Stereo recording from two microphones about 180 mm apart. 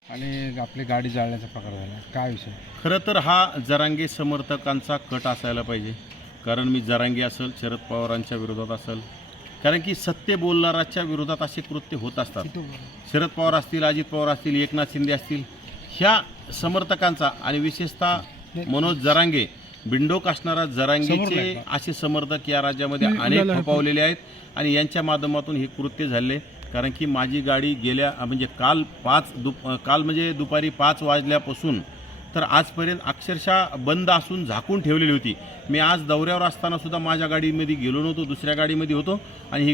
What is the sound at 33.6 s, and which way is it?
Speech, 35° left (ahead or behind).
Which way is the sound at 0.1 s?
55° left (ahead or behind).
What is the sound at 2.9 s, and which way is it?
A man's voice, 35° left (ahead or behind).